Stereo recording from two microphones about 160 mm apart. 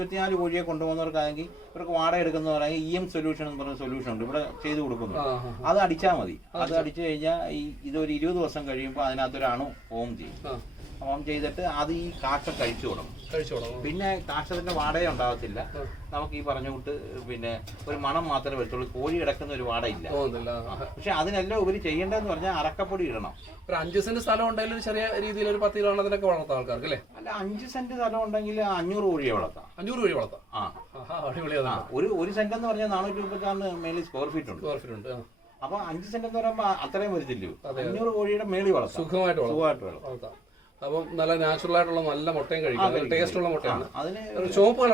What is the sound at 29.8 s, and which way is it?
A man's voice, 5° right (ahead or behind).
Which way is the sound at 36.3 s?
15° left (ahead or behind).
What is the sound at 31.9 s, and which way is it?
Speech, 10° left (ahead or behind).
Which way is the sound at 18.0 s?
10° left (ahead or behind).